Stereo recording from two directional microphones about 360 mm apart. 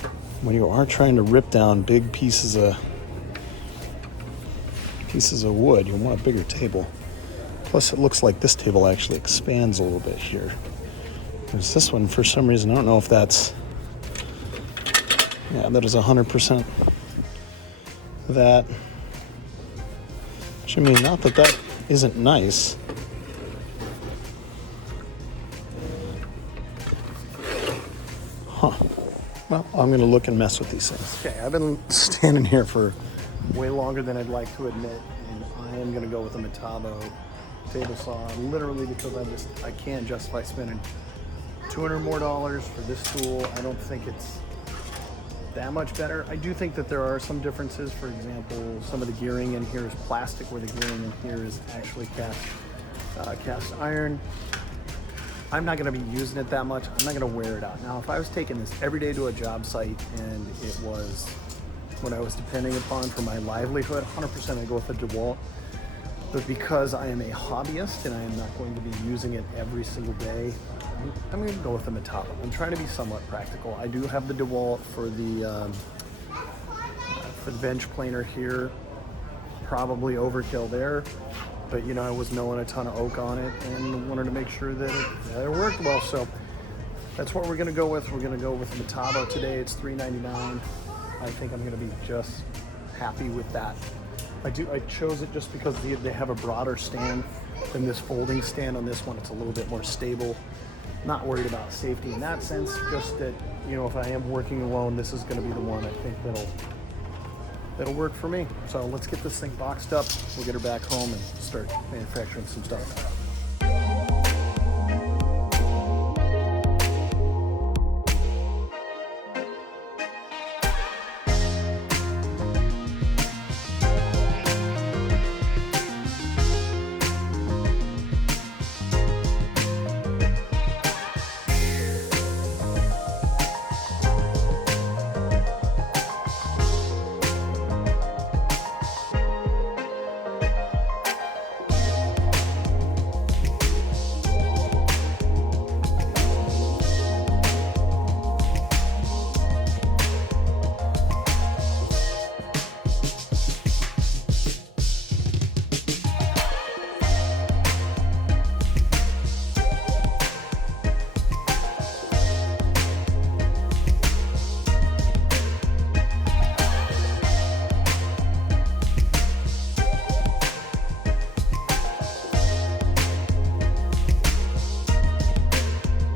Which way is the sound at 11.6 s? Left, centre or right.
Centre.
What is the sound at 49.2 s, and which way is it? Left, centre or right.
Speech, centre.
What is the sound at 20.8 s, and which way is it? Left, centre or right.
Speech, left.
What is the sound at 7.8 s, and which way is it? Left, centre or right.
Speech, left.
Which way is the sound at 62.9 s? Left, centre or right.
Centre.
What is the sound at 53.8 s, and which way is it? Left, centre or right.
Speech, centre.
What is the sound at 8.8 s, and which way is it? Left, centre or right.
Speech, centre.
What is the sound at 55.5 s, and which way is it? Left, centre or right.
Speech, centre.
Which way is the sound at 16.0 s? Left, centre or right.
Centre.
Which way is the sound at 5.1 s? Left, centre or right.
Left.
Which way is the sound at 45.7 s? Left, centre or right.
Centre.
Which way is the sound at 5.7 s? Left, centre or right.
Centre.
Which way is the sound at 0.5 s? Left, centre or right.
Centre.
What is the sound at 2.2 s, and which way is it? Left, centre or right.
Speech, left.